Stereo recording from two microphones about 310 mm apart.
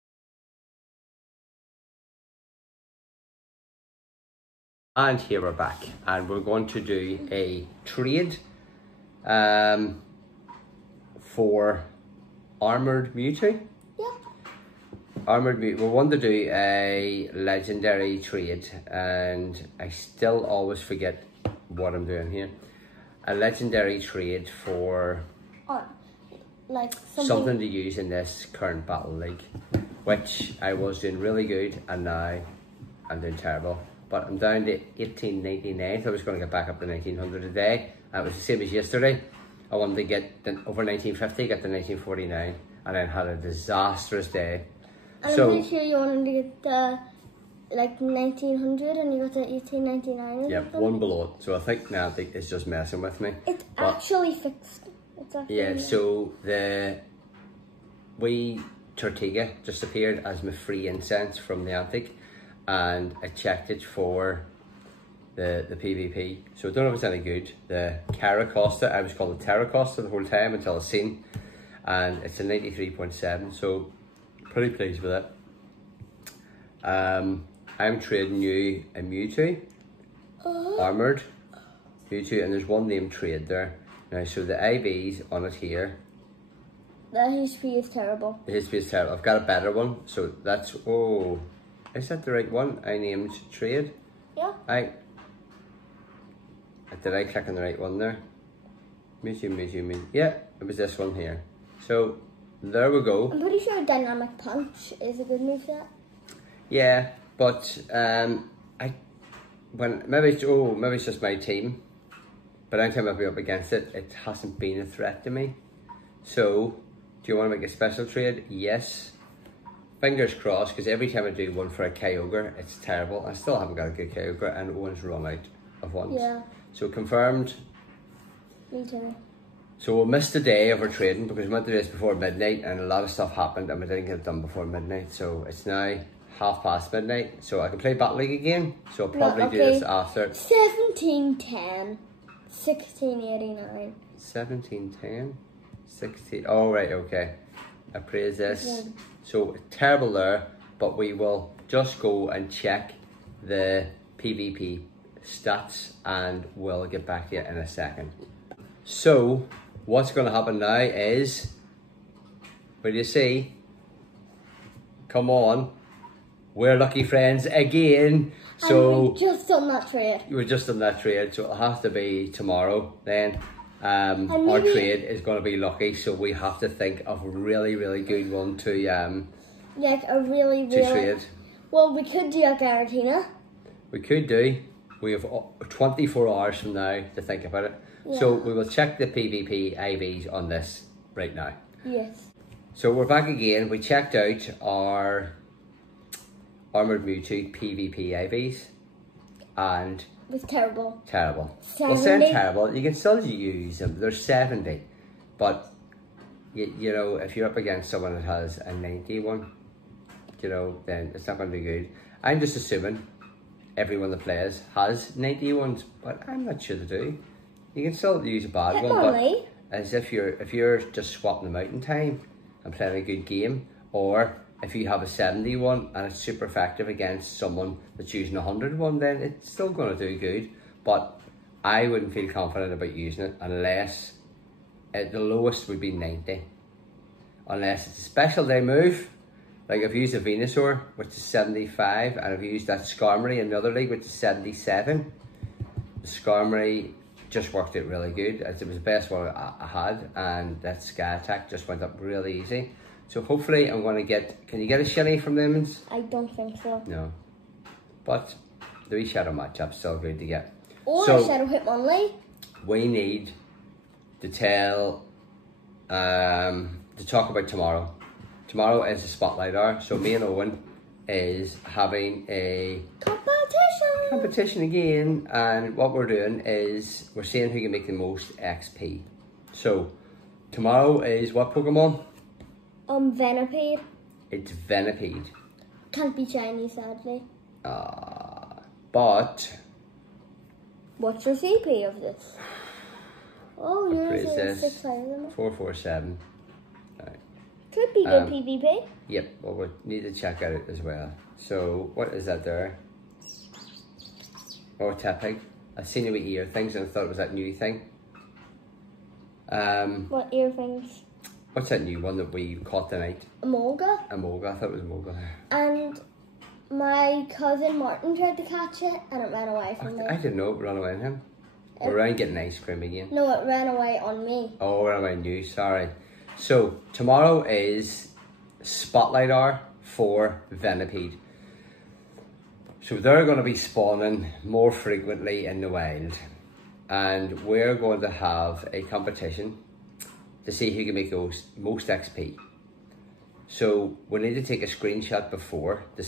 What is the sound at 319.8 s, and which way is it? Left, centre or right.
Speech, centre.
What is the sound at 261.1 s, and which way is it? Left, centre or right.
A woman's voice, centre.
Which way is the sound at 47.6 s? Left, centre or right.
Centre.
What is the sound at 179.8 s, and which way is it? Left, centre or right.
A child's voice, centre.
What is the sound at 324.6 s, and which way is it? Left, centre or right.
Speech, centre.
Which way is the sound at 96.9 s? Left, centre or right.
Centre.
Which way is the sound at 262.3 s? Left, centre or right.
Centre.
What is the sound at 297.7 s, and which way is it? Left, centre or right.
A woman's voice, centre.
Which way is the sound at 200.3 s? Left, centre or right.
Centre.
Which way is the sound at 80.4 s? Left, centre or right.
Centre.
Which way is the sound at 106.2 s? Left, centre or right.
Centre.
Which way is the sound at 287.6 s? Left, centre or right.
Centre.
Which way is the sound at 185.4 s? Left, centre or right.
Centre.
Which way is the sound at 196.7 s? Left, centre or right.
Centre.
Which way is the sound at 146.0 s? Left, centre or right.
Centre.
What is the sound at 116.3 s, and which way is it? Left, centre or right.
Speech, centre.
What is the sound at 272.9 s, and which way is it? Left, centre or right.
Child singing, centre.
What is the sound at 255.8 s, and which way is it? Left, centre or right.
A woman's voice, centre.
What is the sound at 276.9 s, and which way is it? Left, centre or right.
Speech, centre.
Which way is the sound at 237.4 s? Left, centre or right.
Centre.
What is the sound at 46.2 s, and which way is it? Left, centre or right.
Female singing, centre.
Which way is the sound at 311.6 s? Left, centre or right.
Centre.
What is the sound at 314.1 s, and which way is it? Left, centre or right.
Speech, centre.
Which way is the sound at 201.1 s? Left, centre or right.
Centre.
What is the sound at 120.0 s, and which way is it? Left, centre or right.
Speech, centre.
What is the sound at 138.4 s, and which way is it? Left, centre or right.
Speech, centre.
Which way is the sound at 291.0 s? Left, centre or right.
Centre.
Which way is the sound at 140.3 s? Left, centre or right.
Centre.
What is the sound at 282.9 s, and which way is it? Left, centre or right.
A woman's voice, centre.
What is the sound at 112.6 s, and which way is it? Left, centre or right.
Speech, centre.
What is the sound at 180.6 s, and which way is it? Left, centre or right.
Speech, centre.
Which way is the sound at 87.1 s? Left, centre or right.
Centre.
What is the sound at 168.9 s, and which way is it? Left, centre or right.
A child's voice, centre.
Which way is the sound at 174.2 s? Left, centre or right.
Centre.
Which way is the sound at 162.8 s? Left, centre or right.
Centre.